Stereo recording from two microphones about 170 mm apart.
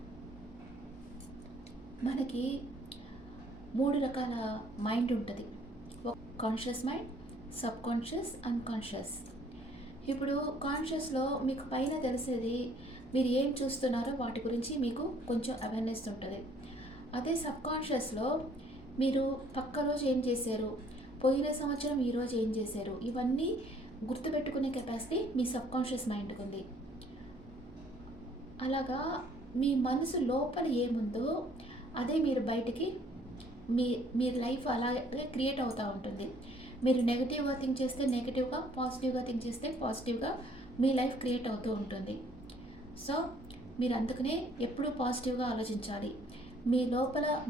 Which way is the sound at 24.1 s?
35° left (ahead or behind).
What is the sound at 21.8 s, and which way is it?
A woman's voice, 35° left (ahead or behind).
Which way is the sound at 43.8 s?
35° left (ahead or behind).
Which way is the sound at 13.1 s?
35° left (ahead or behind).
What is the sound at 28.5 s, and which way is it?
A woman's voice, 35° left (ahead or behind).